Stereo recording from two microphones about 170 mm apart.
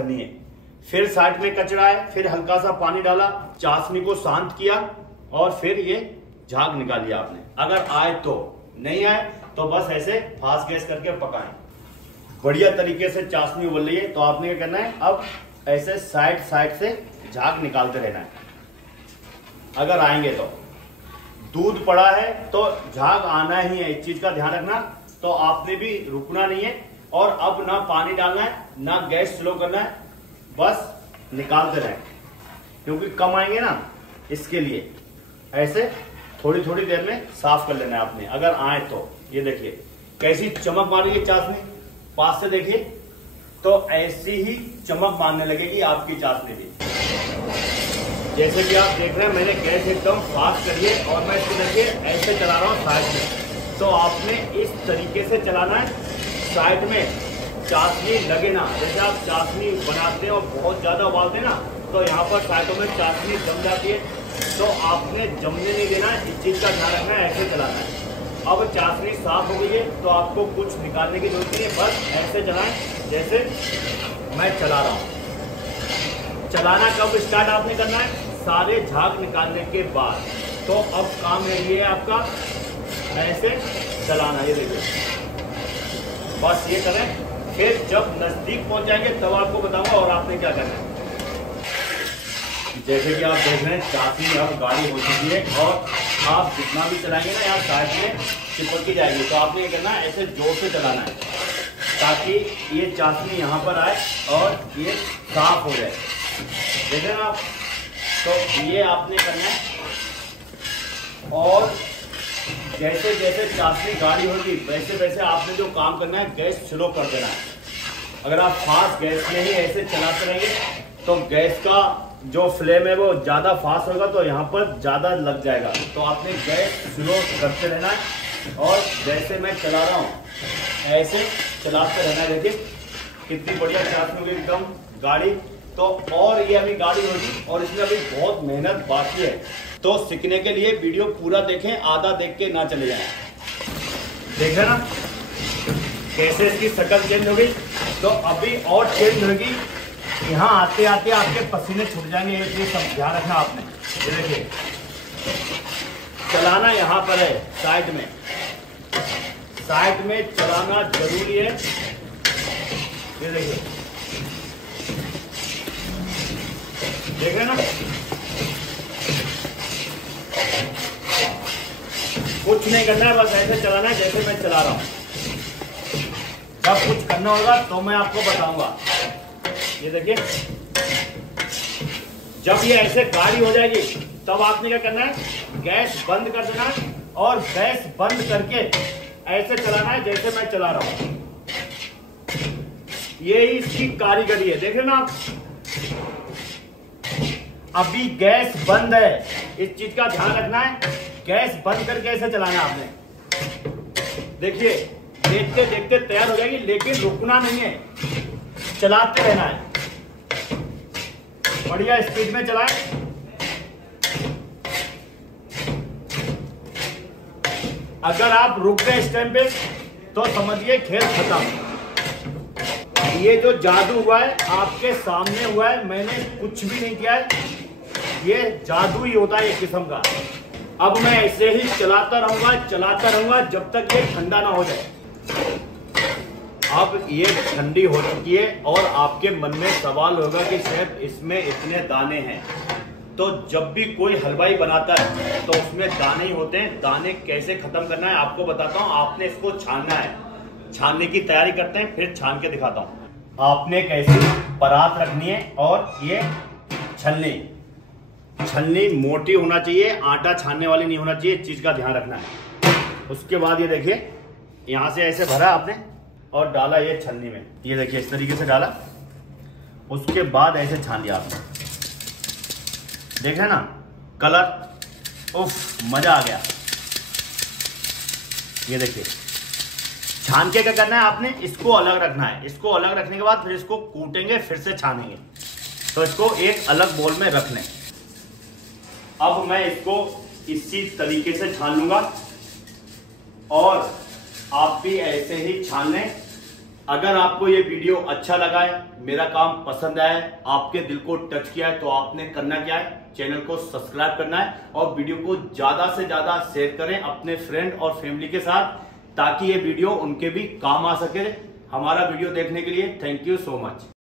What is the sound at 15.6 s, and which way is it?
Speech, 25° right (ahead or behind).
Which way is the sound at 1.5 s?
35° right (ahead or behind).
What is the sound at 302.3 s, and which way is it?
A man's voice, centre (ahead or behind).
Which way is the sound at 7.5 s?
35° right (ahead or behind).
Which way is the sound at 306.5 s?
Centre (ahead or behind).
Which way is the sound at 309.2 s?
Centre (ahead or behind).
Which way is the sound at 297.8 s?
Centre (ahead or behind).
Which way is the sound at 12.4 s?
30° right (ahead or behind).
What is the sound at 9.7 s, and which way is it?
A man's voice, 40° right (ahead or behind).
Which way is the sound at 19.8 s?
Centre (ahead or behind).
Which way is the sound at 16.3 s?
Centre (ahead or behind).